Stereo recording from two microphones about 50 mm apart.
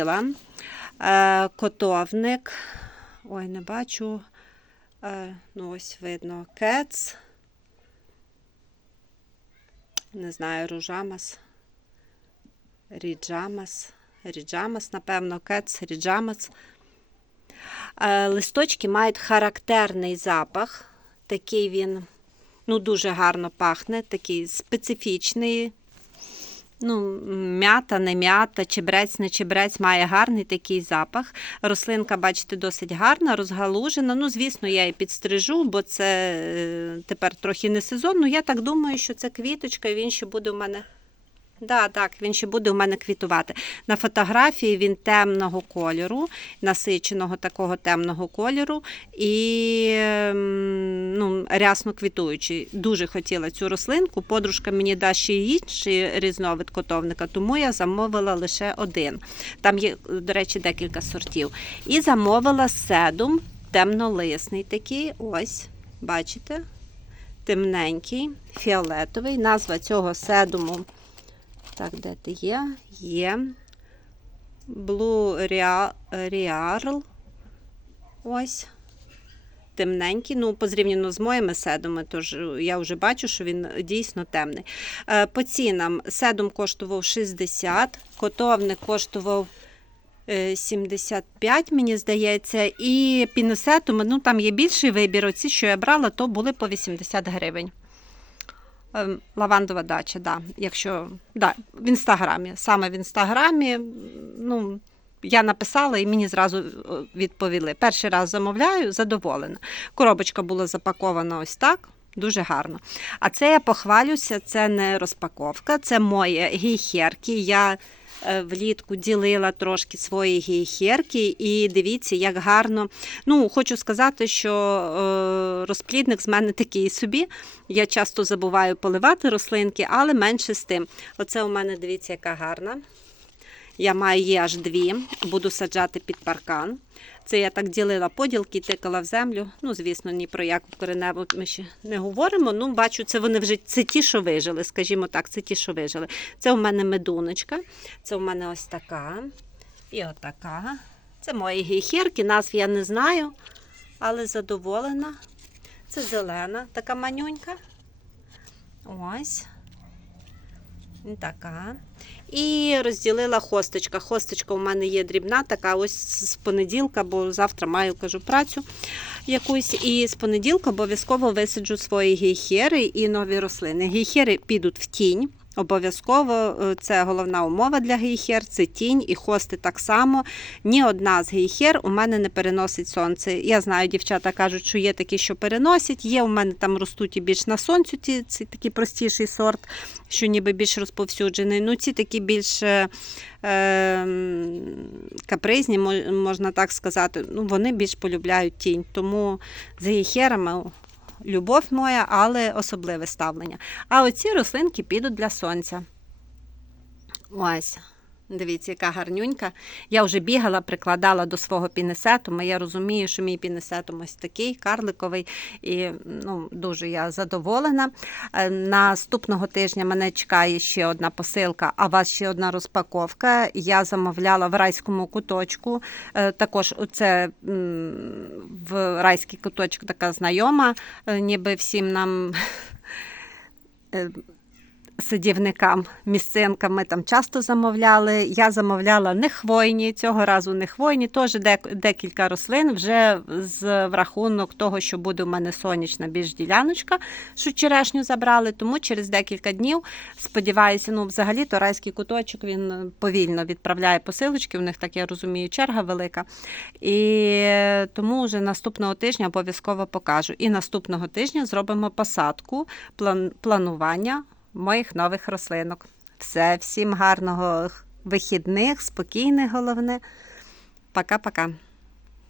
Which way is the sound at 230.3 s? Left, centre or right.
Centre.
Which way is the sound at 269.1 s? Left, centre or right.
Right.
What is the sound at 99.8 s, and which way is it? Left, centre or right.
Speech, right.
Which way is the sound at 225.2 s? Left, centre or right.
Right.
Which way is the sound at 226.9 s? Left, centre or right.
Right.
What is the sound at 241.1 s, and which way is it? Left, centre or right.
Speech, centre.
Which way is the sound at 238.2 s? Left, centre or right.
Right.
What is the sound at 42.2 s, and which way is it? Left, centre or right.
A woman's voice, right.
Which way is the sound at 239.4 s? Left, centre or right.
Centre.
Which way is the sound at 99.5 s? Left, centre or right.
Centre.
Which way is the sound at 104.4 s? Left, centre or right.
Right.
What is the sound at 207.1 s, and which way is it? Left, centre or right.
Speech, right.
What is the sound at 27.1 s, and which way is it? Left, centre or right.
Speech, centre.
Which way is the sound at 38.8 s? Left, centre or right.
Right.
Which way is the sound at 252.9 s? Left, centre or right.
Right.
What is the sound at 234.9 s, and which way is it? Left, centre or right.
A woman's voice, right.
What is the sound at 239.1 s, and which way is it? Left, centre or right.
Speech, right.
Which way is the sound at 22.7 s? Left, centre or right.
Centre.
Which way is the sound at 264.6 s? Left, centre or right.
Right.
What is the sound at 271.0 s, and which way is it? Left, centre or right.
A woman's voice, left.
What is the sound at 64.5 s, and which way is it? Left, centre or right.
Speech, centre.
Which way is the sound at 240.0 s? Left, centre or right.
Right.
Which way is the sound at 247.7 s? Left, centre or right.
Centre.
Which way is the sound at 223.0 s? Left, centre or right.
Right.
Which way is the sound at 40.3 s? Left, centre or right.
Centre.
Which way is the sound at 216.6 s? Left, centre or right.
Right.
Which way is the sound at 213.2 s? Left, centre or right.
Centre.